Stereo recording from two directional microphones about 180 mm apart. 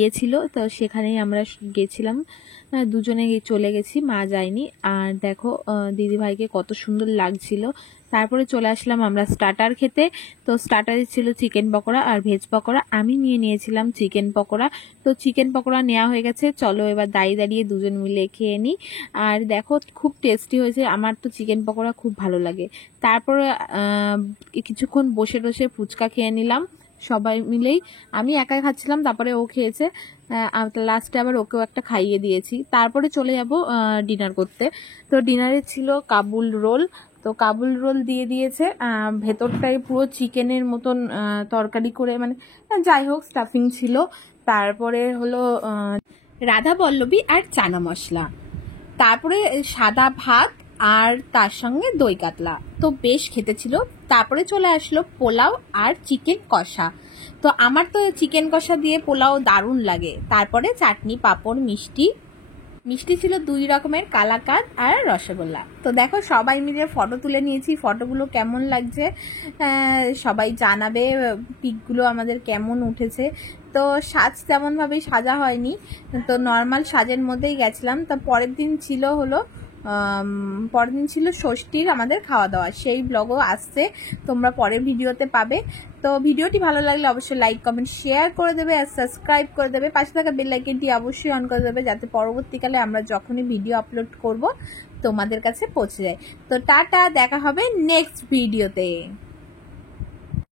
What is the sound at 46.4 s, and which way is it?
A woman's voice, 40° left (ahead or behind).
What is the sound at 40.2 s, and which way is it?
Speech, 10° left (ahead or behind).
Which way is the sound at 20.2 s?
30° left (ahead or behind).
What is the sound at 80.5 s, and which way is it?
A woman's voice, 15° left (ahead or behind).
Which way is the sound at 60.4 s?
30° left (ahead or behind).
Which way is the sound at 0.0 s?
40° left (ahead or behind).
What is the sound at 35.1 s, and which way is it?
Speech, 15° left (ahead or behind).